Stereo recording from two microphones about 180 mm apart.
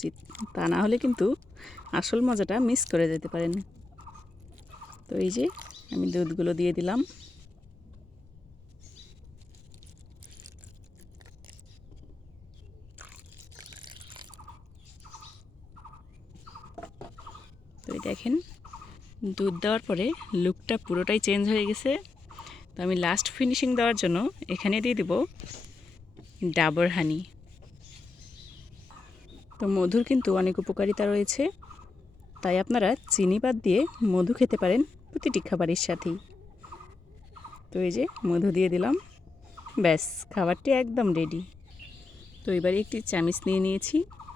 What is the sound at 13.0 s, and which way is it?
Biting, 10° right (ahead or behind).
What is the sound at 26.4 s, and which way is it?
Speech, centre (ahead or behind).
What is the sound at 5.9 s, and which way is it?
Speech, centre (ahead or behind).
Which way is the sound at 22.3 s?
Centre (ahead or behind).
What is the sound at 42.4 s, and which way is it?
Speech, 5° left (ahead or behind).